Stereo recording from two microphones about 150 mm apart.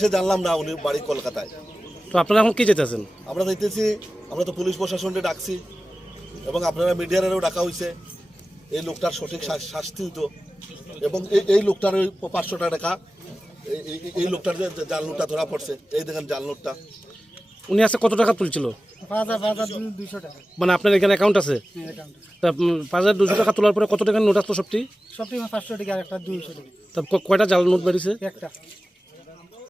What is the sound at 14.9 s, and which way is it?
Speech, 5° right (ahead or behind).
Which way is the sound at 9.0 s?
Centre (ahead or behind).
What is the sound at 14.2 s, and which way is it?
A man's voice, 5° right (ahead or behind).